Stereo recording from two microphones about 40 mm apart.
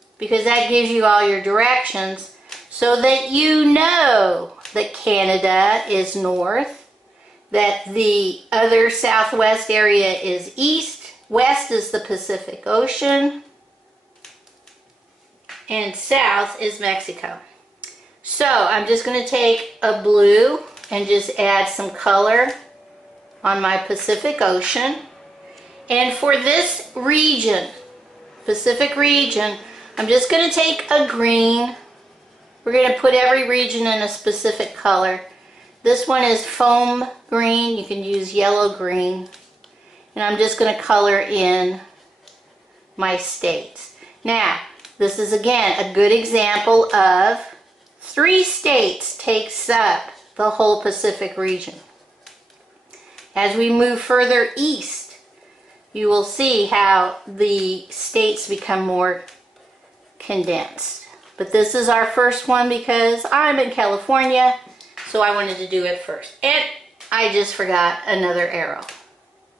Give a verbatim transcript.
because that gives you all your directions so that you know that Canada is north, that the other southwest area is east, west is the Pacific Ocean, and south is Mexico. So I'm just going to take a blue and just add some color on my Pacific Ocean. And for this region, Pacific region, I'm just going to take a green. We're going to put every region in a specific color. This one is foam green. You can use yellow green. And I'm just going to color in my states. Now, this is again a good example of three states takes up the whole Pacific region. As we move further east, you will see how the states become more condensed. But this is our first one because I'm in California, so I wanted to do it first. And I just forgot another arrow.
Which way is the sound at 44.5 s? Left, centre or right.
Centre.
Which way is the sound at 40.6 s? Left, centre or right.
Centre.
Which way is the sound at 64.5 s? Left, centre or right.
Centre.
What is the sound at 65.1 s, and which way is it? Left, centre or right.
A woman's voice, centre.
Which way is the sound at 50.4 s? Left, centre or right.
Centre.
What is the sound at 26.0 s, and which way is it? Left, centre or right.
A woman's voice, centre.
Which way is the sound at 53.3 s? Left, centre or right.
Centre.